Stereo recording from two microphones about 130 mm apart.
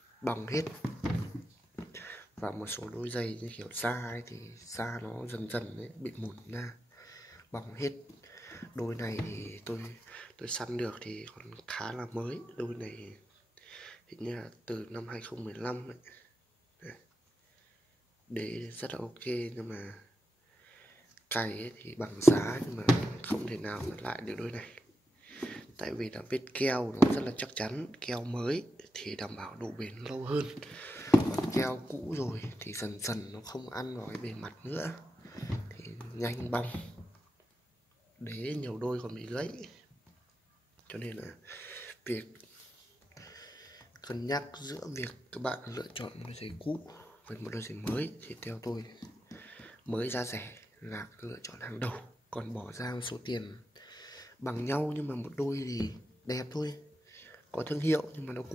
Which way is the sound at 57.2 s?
15° left (ahead or behind).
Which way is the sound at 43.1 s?
25° left (ahead or behind).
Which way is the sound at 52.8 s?
35° left (ahead or behind).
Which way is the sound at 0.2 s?
20° left (ahead or behind).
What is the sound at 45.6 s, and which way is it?
Speech, 30° left (ahead or behind).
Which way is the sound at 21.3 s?
15° left (ahead or behind).